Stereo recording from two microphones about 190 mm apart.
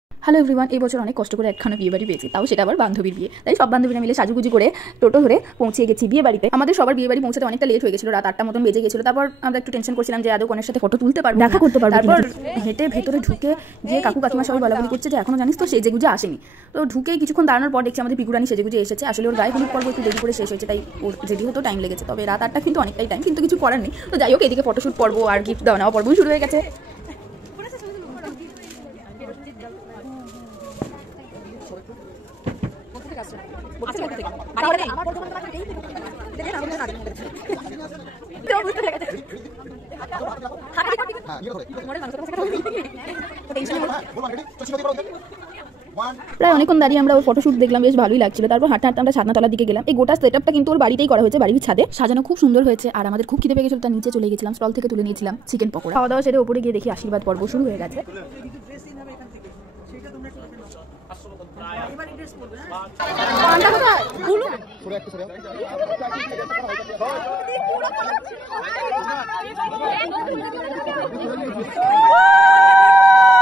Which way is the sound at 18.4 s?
20° right (ahead or behind).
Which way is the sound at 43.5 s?
15° left (ahead or behind).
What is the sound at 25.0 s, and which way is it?
Speech, centre (ahead or behind).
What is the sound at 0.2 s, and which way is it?
A woman's voice, 20° right (ahead or behind).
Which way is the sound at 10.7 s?
25° right (ahead or behind).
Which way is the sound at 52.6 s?
40° right (ahead or behind).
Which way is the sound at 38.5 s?
10° left (ahead or behind).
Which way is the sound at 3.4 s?
15° right (ahead or behind).